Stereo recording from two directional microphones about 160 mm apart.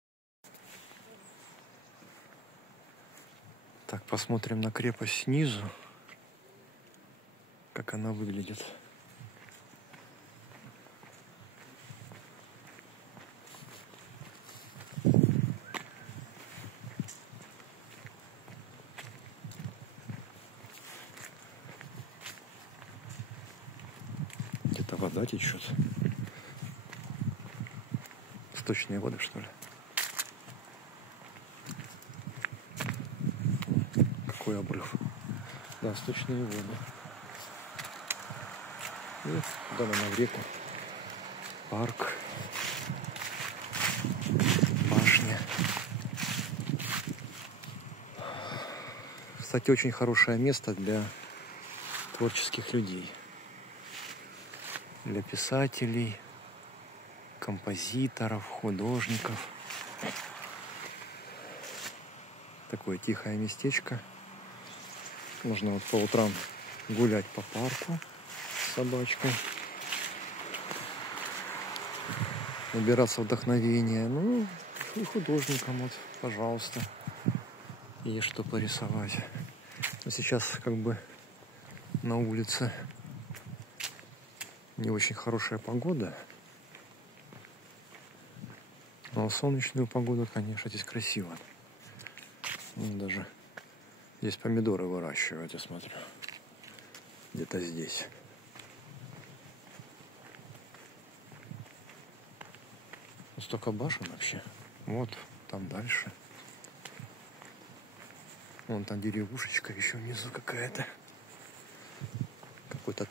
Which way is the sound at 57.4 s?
20° left (ahead or behind).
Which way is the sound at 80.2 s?
10° left (ahead or behind).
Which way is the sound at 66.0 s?
45° left (ahead or behind).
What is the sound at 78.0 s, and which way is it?
Speech, 35° left (ahead or behind).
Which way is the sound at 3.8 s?
25° left (ahead or behind).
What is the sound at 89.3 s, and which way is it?
Speech, 15° left (ahead or behind).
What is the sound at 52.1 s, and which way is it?
Speech, 40° left (ahead or behind).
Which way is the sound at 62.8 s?
15° left (ahead or behind).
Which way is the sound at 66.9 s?
10° left (ahead or behind).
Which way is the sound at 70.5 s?
35° left (ahead or behind).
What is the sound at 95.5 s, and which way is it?
Speech, 40° left (ahead or behind).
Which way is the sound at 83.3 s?
5° right (ahead or behind).